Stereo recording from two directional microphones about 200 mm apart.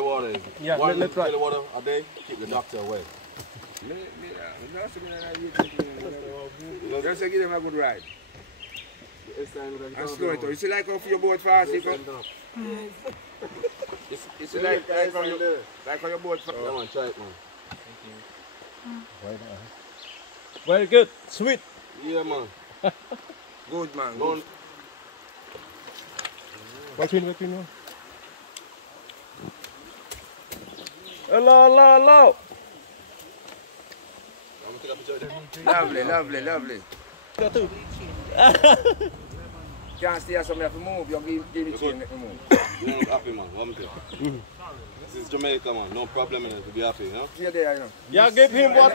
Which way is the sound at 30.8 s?
50° left (ahead or behind).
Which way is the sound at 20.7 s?
35° left (ahead or behind).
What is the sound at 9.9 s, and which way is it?
Speech, 55° right (ahead or behind).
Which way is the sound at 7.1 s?
60° right (ahead or behind).